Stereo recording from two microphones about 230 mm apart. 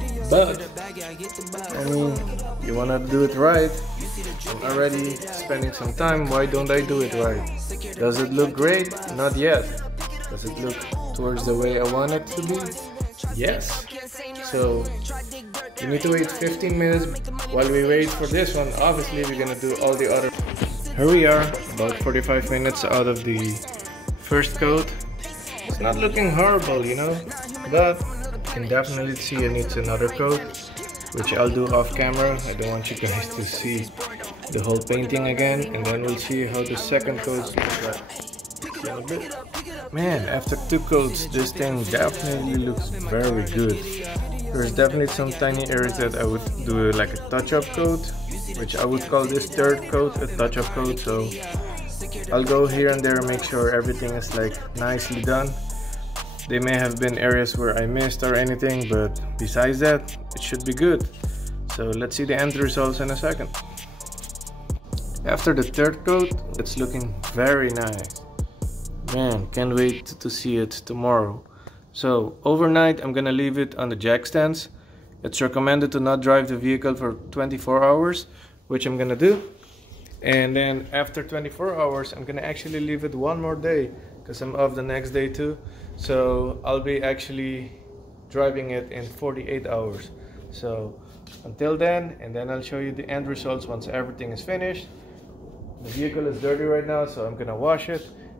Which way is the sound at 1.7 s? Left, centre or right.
Centre.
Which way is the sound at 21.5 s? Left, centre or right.
Centre.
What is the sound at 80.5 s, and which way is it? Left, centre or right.
Speech, left.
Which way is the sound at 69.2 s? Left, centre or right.
Centre.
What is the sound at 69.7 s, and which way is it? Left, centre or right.
Speech, centre.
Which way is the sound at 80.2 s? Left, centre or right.
Left.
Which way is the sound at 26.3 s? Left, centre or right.
Right.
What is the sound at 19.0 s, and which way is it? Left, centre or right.
Speech, centre.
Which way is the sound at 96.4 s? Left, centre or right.
Centre.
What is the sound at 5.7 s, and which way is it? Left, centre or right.
Speech, centre.